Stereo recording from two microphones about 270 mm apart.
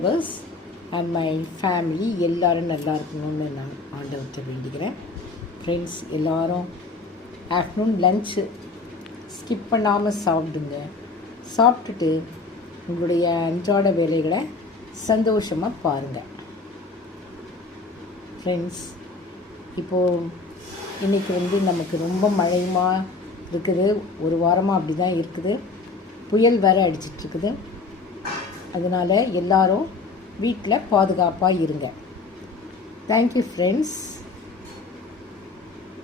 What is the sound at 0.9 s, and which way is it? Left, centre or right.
Speech, centre.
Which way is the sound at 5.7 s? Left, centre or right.
Centre.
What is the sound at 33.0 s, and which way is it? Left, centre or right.
A woman's voice, centre.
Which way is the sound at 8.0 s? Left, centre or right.
Centre.